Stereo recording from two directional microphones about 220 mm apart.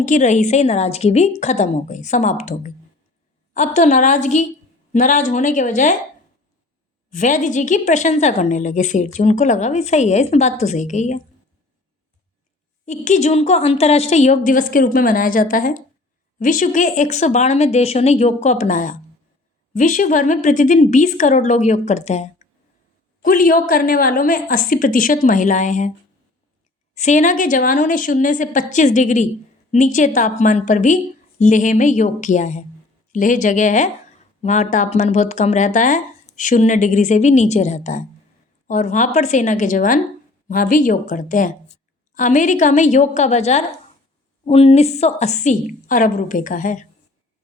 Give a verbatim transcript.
की रही से नाराज़गी भी ख़त्म हो गई, समाप्त हो गई। अब तो नाराज़गी नाराज़ होने के बजाय वैद्य जी की प्रशंसा करने लगे सेठ जी। उनको लगा भी सही है, इसने बात तो सही कही है। इक्कीस जून को अंतर्राष्ट्रीय योग दिवस के रूप में मनाया जाता है। विश्व के एक सौ बानवे देशों ने योग को अपनाया। विश्व भर में प्रतिदिन बीस करोड़ लोग योग करते हैं। कुल योग करने वालों में अस्सी प्रतिशत महिलाएं हैं। सेना के जवानों ने शून्य से पच्चीस डिग्री नीचे तापमान पर भी लेह में योग किया है। लेह जगह है, वहाँ तापमान बहुत कम रहता है, शून्य डिग्री से भी नीचे रहता है, और वहाँ पर सेना के जवान वहाँ भी योग करते हैं। अमेरिका में योग का बाजार उन्नीस सौ अस्सी अरब रुपए का है।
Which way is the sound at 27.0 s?
35° left (ahead or behind).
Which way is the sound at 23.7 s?
40° left (ahead or behind).